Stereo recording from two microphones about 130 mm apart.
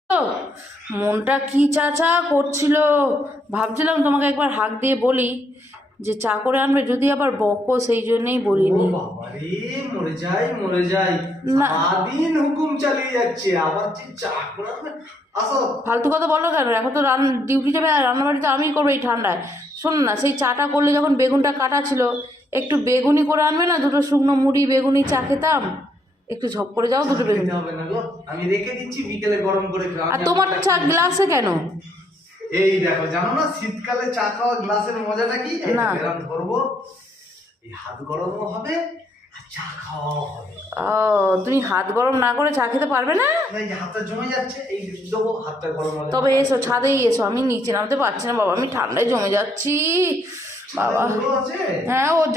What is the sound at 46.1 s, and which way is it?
A woman's voice, 30° right (ahead or behind).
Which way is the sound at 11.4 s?
25° right (ahead or behind).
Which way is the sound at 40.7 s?
15° right (ahead or behind).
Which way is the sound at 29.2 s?
20° right (ahead or behind).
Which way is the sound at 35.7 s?
15° right (ahead or behind).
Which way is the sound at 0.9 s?
15° right (ahead or behind).